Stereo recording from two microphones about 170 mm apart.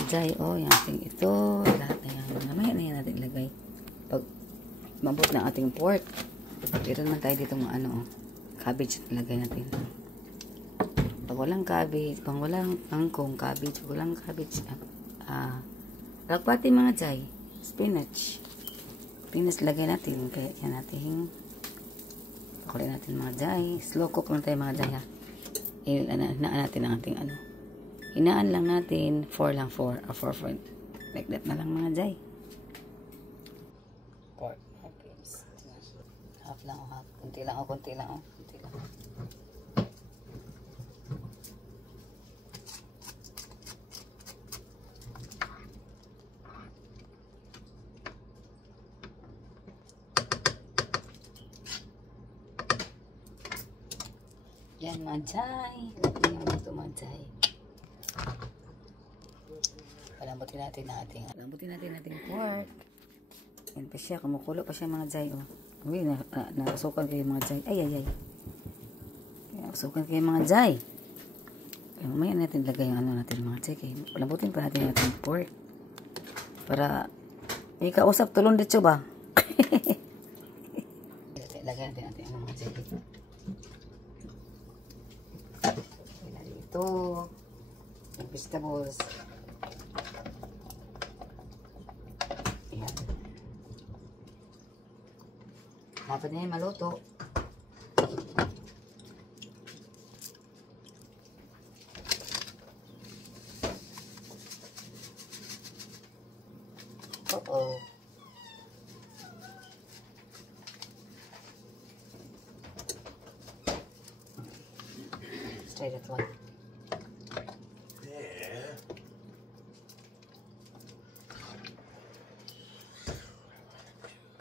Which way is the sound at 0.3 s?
15° right (ahead or behind).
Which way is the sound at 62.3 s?
30° right (ahead or behind).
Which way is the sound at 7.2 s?
Centre (ahead or behind).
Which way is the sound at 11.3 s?
Centre (ahead or behind).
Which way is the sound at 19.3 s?
20° left (ahead or behind).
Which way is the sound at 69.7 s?
15° left (ahead or behind).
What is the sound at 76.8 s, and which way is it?
Speech, 10° left (ahead or behind).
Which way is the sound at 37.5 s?
20° right (ahead or behind).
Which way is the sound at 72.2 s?
20° left (ahead or behind).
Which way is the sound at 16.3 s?
15° left (ahead or behind).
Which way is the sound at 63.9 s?
15° left (ahead or behind).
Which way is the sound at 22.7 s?
20° left (ahead or behind).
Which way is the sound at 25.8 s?
5° right (ahead or behind).